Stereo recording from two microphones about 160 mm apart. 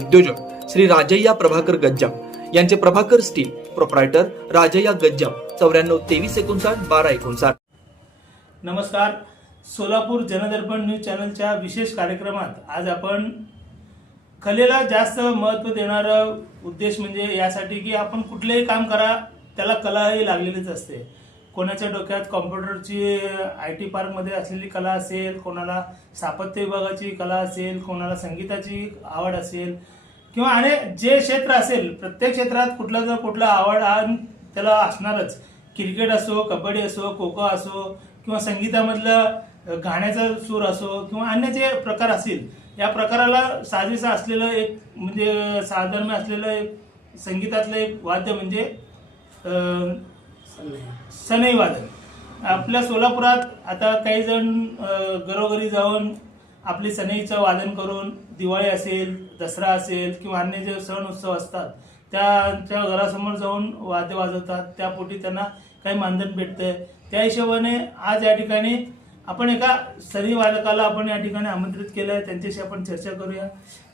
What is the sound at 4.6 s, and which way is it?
Speech, 5° right (ahead or behind).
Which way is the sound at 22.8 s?
15° right (ahead or behind).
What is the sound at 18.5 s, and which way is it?
Speech, 15° right (ahead or behind).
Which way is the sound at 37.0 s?
15° right (ahead or behind).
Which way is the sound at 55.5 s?
15° right (ahead or behind).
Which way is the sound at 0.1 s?
Centre (ahead or behind).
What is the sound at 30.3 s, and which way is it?
Speech, 15° right (ahead or behind).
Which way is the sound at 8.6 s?
10° right (ahead or behind).